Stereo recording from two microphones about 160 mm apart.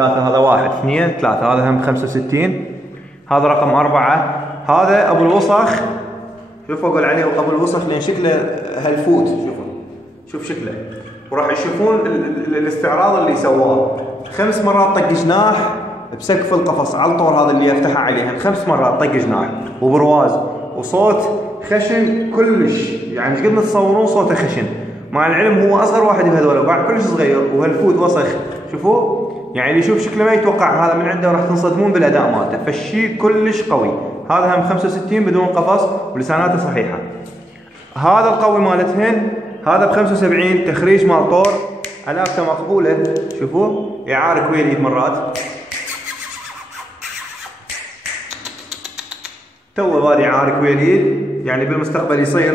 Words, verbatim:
ثلاثة هذا واحد اثنين ثلاثة هذا هم خمسة وستين. هذا رقم أربعة. هذا أبو الوسخ شوفوا أقول عليه أبو الوسخ لأن شكله هالفوت. شوفوا شوف شكله وراح يشوفون الاستعراض اللي سواه. خمس مرات طق جناح بسقف القفص على الطور هذا اللي يفتحه عليه خمس مرات طق جناح وبرواز وصوت خشن كلش يعني ايش قد تصورون صوته خشن مع العلم هو اصغر واحد بهذول وبعد كلش صغير وهالفوت وسخ. شوفوا يعني اللي يشوف شكله ما يتوقع هذا من عنده راح تنصدمون بالاداء مالته فالشيء كلش قوي. هذا هم خمسة وستين بدون قفص ولساناته صحيحه. هذا القوي مالتهن هذا ب خمسة وسبعين تخريج مال طور علافته مقبوله. شوفوا يعارك ويا اليد مرات تو بادي عارك ويا اليد يعني بالمستقبل يصير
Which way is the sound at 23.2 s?
5° right (ahead or behind).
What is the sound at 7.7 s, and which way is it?
Speech, 25° left (ahead or behind).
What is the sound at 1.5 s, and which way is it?
A man's voice, 10° right (ahead or behind).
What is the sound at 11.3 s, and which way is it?
A man's voice, 5° left (ahead or behind).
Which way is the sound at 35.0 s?
Centre (ahead or behind).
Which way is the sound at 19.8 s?
5° right (ahead or behind).